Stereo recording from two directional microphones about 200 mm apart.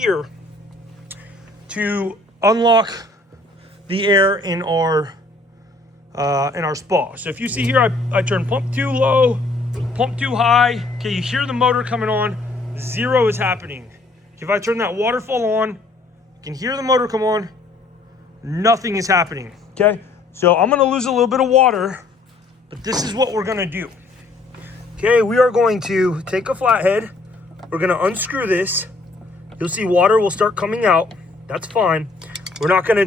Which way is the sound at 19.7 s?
5° left (ahead or behind).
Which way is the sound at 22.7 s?
20° right (ahead or behind).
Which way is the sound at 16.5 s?
20° right (ahead or behind).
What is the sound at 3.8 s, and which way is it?
Speech, 25° right (ahead or behind).